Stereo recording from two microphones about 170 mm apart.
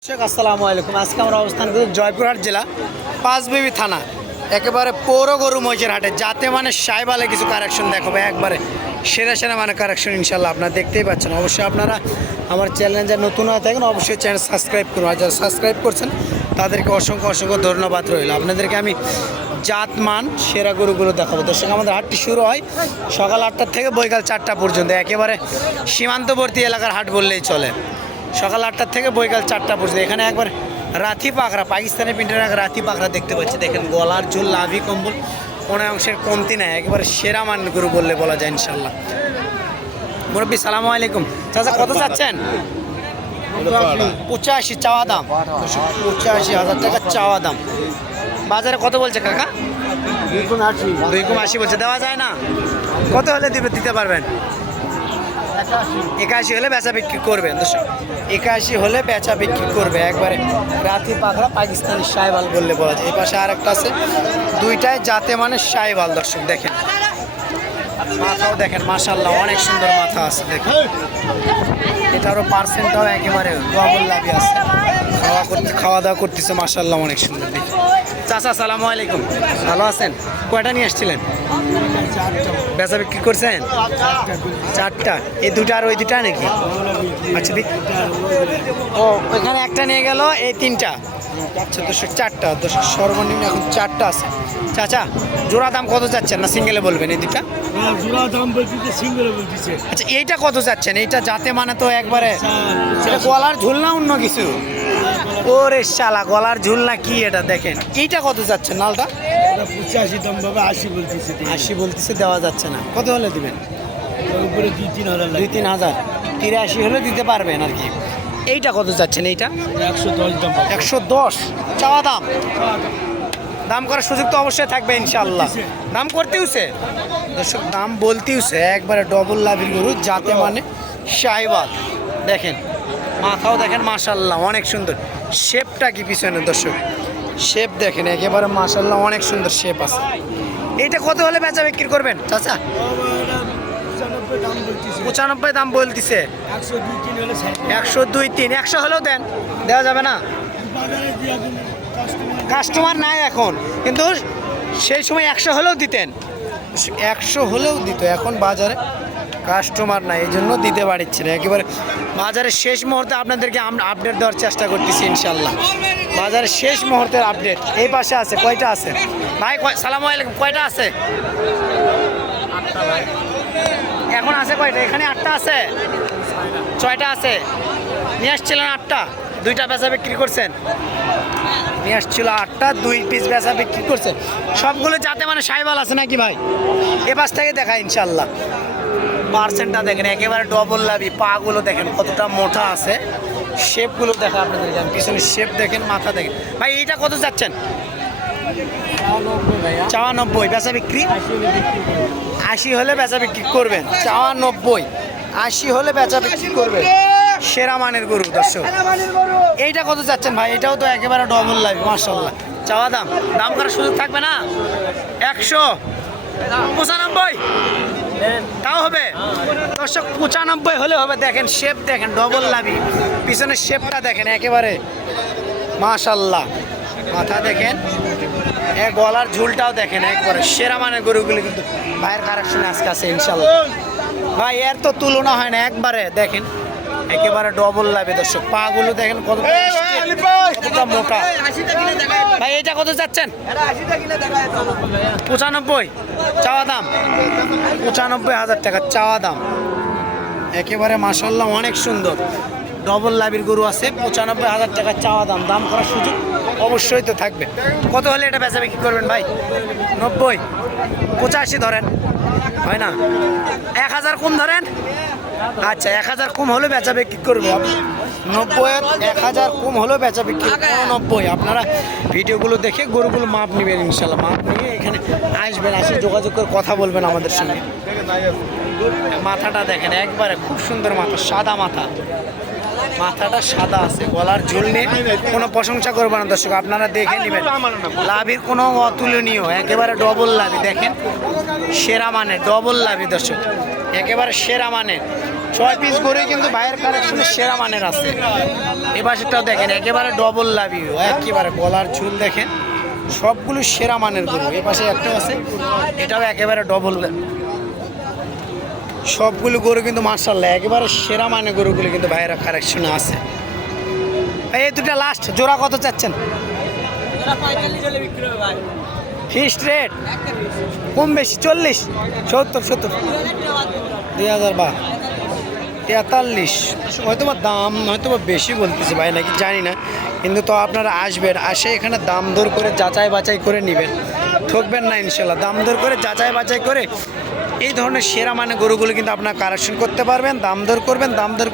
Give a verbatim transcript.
আসসালামু আলাইকুম। আজকে আমরা অবস্থান করি জয়পুরহাট জেলা পাঁচবিবি থানা একেবারে পৌর গরু মহিষের হাটে, যাতে মানে সাইবালে কিছু কারেকশন দেখাবো, একবারে সেরা সেরা মানে কারেকশন ইনশাল্লাহ আপনারা দেখতেই পাচ্ছেন। অবশ্যই আপনারা আমার চ্যানেলে যা নতুন হয়ে থাকেন অবশ্যই চ্যানেল সাবস্ক্রাইব করুন, আর যারা সাবস্ক্রাইব করছেন তাদেরকে অসংখ্য অসংখ্য ধন্যবাদ রইল। আপনাদেরকে আমি জাতমান সেরা গরুগুলো দেখাবো। দর্শক, আমাদের হাটটি শুরু হয় সকাল আটটার থেকে বৈকাল চারটা পর্যন্ত, একেবারে সীমান্তবর্তী এলাকার হাট বললেই চলে। সকাল আটটার থেকে বৈকাল চারটা পর্যন্ত এখানে একবার রাথি পাখরা, পাকিস্তানি প্রিন্টের এক রাথি পাখরা দেখতে পাচ্ছি। দেখেন গলার ঝুল, লাভি কম্বল কোনো অংশের কমতি নাই, একেবারে সেরা মান গরু বললে বলা যায় ইনশাল্লাহ। মুরব্বী সালামু আলাইকুম। চাচা কত চাচ্ছেন? পঁচাশি চাওয়া দাম, পঁচাশি হাজার টাকা চাওয়া দাম। বাজারে কত বলছে কাকা? দুই কম আশি দুই কম আশি বলছে। দেওয়া যায় না? কত হলে দিবে দিতে পারবেন? একাশি হলে বেচা বিক্রি করবেন। দর্শক, একাশি হলে বেচা বিক্রি করবে। একবারে রাতি পাখরা পাকিস্তানি সাইবাল বললে বলা যায়। এই পাশে আর একটা আছে, দুইটাই জাতে মানে সাইবাল। দর্শক দেখেন মাথাও দেখেন, মাশাআল্লাহ অনেক সুন্দর মাথা আছে। দেখেন এটারও পার্সেন্টটাও একেবারে ডবল লাভি আছে, খাওয়া করতে খাওয়া দাওয়া করতেছে মাশাআল্লাহ অনেক সুন্দর। দেখি চাচা সালামু আলাইকুম, ভালো আছেন? কয়টা নিয়ে আসছিলেন? বেচা বিক্রি করছেন? চারটা। এই দুটা আর ওই দুটা নাকি? আচ্ছা ও ওইখানে একটা নিয়ে গেল, এই তিনটা। আচ্ছা দর্শক চারটা, দর্শক সর্বনিম্ন এখন চারটা আছে। চাচা জোড়া দাম কত চাচ্ছেন, না সিঙ্গেলে বলবেন? এই দুটা জোড়া দাম বলতে সিঙ্গেলে বলতেছে। আচ্ছা এইটা কত চাচ্ছেন? এইটা যাতে মানে তো একবারে এটা গলার ঝুল না অন্য কিছু? ওরে শালা গলার ঝুল না কি এটা? দেখেন এইটা কত চাচ্ছেন? নালটা পঁচাশি দাম বাবা, আশি বলতেছে। আশি বলতেছে, দেওয়া যাচ্ছে না। কত হলে দিবেন? উপরে দুই তিন হাজার দুই তিন হাজার তিরাশি হলে দিতে পারবেন আর কি। এইটা কত চাচ্ছেন? এইটা একশো দশ দাম, একশো দশ চাওয়া দাম। দাম করার সুযোগ তো অবশ্যই থাকবে ইনশাল্লাহ। দাম করতেইছে দর্শক, দাম বলতেইছে। একবারে ডবল লাভের গরু, যাতে মানে সাইবাল। দেখেন মাথাও দেখেন মাশাআল্লাহ অনেক সুন্দর। শেপটা কি পিছনে দর্শক, শেপ দেখেন একেবারে মাশাআল্লাহ অনেক সুন্দর শেপ আছে। এইটা কত হলে বেচা বিক্রি করবেন চাচা? পঁচানব্বই দাম বলতেছে। একশো দুই তিন একশো হলেও দেন, দেওয়া যাবে না? কাস্টমার নাই এখন, কিন্তু সেই সময় একশো হলেও দিতেন, একশো হলেও দিত। এখন বাজারে কাস্টমার নাই, এই জন্য দিতে পারছি না। একেবারে বাজারের শেষ মুহূর্তে আপনাদেরকে আপডেট দেওয়ার চেষ্টা করতেছি ইনশাল্লাহ। বাজারের শেষ মুহূর্তের আপডেট। এই পাশে আছে, কয়টা আছে ভাই? সালামু আলাইকুম। কয়টা আছে এখন? আছে কয়টা? এখানে আটটা আছে, ছয়টা আছে। নিয়ে আসছিলেন আটটা, দুইটা বেচা বিক্রি করছেন। নিয়ে আসছিল আটটা, দুই পিস বেচা বিক্রি করছেন। সবগুলো যাতে মানে সাইবাল আছে নাকি ভাই? এ পাশ থেকে দেখা ইনশাল্লাহ। পার্সেন্টটা দেখেন একেবারে ডবল লাভি, পাগুলো দেখেন কতটা মোটা আছে, শেপগুলো দেখা আপনাদেরকে, পিছনে শেপ দেখেন, মাথা দেখেন। ভাই এইটা কত যাচ্ছেন? চাওয়া নব্বই, বেচা বিক্রি আশি হলে বেচা বিক্রি করবেন। চাওয়া নব্বই, আশি হলে বেচা বিক্রি করবেন। সেরা মানের গরু দর্শক। এইটা কত যাচ্ছেন ভাই? এটাও তো একেবারে ডবল লাইভ মাশাআল্লাহ। চাওয়া দাম, দাম করার সুযোগ থাকবে না? একশো পঁচানব্বই তাও হবে দর্শক, পঁচানব্বই হলে হবে। দেখেন শেপ দেখেন, ডবল লাভি, পিছনের শেপটা দেখেন একেবারে মাশাআল্লাহ। মাথা দেখেন, এ গলার ঝুলটাও দেখেন, একবারে সেরা মানের গরুগুলো কিন্তু ভাইয়ের কালেকশনে আজকে আছে ইনশাল্লাহ। ভাই এর তো তুলনা হয় না, একবারে দেখেন একেবারে ডবল লাভে দর্শক। পা গুলো দেখেন কতটা মোটা। ভাই এটা কত যাচ্ছেন? পঁচানব্বই চাওয়া দাম, পঁচানব্বই হাজার টাকা চাওয়া দাম। একেবারে মাশাআল্লাহ অনেক সুন্দর ডবল লাভির গরু আছে, পঁচানব্বই হাজার টাকা চাওয়া দাম। দাম করার সুযোগ অবশ্যই তো থাকবে। কত হলে এটা বেচা বিক্রি করবেন ভাই? নব্বই, পঁচাশি ধরেন, হয় না? এক হাজার কম ধরেন। আচ্ছা এক হাজার কম হলে বেচা বিক্রি করবে। নব্বই, এক হাজার কম হলেও বেচা বিক্রি নব্বই। আপনারা ভিডিওগুলো দেখে গরুগুলো মাপ নেবেন ইনশাল্লাহ। মাপ নিয়ে এখানে আসবেন, আসে যোগাযোগ করে কথা বলবেন আমাদের সঙ্গে। মাথাটা দেখেন একবারে খুব সুন্দর মাথা, সাদা মাথা, মাথাটা সাদা আছে। গলার ঝুল নিয়ে কোনো প্রশংসা করবো না দর্শক, আপনারা দেখে নেবেন। লাভির কোনো অতুলনীয়, একেবারে ডবল লাভি দেখেন, সেরা মানে ডবল লাভি দর্শক, একেবারে সেরা মানে। ছয় পিস গরুই কিন্তু ভাইয়ের কালেকশনে সেরা মানের আছে। এ পাশেরটাও দেখেন একেবারে ডবল লাভি, একেবারে গলার ঝুল দেখেন, সবগুলো সেরা মানের গরু। এ পাশে একটাও আছে, এটাও একেবারে ডবল। সবগুলো গরু কিন্তু মাশাআল্লাহ একেবারে সেরা মানে গরুগুলো কিন্তু ভাইয়েরা কালেকশনে আছে। এই দুটা লাস্ট জোড়া কত চাচ্ছেন? ফিক্সড রেট কম বেশি চল্লিশ, সত্তর, সত্তর, দুই হাজার বা তেতাল্লিশ। হয়তো বা দাম হয়তো বা বেশি বলতেছে ভাই নাকি জানি না, কিন্তু তো আপনারা আসবেন, আসে এখানে দাম দর করে যাচাই বাছাই করে নেবেন, ঠকবেন না ইনশাল্লাহ। দাম দর করে যাচাই বাছাই করে এই ধরনের সেরা মানে গরুগুলো কিন্তু আপনারা কালেকশন করতে পারবেন। দাম দর করবেন, দাম দর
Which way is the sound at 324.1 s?
5° left (ahead or behind).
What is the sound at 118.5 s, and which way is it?
Speech, 30° left (ahead or behind).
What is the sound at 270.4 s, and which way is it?
Speech, 35° right (ahead or behind).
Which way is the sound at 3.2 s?
Centre (ahead or behind).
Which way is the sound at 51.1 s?
20° left (ahead or behind).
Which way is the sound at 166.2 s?
Centre (ahead or behind).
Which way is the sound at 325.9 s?
10° left (ahead or behind).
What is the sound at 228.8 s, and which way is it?
Speech, 5° left (ahead or behind).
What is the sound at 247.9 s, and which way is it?
Speech, 15° left (ahead or behind).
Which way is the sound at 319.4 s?
15° left (ahead or behind).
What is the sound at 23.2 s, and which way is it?
Speech, 45° right (ahead or behind).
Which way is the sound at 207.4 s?
20° left (ahead or behind).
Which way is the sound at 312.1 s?
5° left (ahead or behind).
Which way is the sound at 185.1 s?
5° left (ahead or behind).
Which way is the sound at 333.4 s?
20° right (ahead or behind).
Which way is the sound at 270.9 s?
Centre (ahead or behind).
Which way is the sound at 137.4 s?
Centre (ahead or behind).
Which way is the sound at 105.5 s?
20° left (ahead or behind).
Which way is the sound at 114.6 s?
45° right (ahead or behind).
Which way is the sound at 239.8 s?
35° left (ahead or behind).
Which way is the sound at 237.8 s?
5° left (ahead or behind).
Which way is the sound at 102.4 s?
45° right (ahead or behind).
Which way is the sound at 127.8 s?
5° left (ahead or behind).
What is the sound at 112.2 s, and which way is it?
Speech, 10° right (ahead or behind).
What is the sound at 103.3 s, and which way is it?
Speech, 5° right (ahead or behind).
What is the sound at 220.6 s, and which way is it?
Speech, 35° left (ahead or behind).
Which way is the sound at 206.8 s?
60° left (ahead or behind).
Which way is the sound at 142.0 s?
10° left (ahead or behind).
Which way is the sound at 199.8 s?
5° left (ahead or behind).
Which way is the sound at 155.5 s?
20° left (ahead or behind).